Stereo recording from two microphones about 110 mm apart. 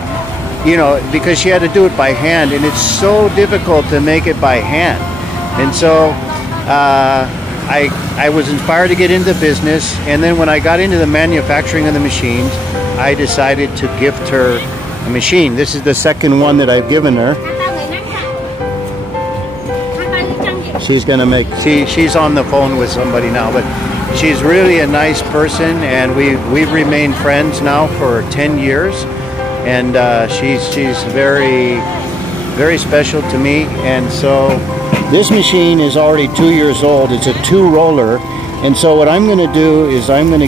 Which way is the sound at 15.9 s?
25° right (ahead or behind).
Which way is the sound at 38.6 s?
55° right (ahead or behind).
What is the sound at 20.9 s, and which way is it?
Speech, 45° right (ahead or behind).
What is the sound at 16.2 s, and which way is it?
A man's voice, 40° right (ahead or behind).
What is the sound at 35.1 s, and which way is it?
Speech, 50° right (ahead or behind).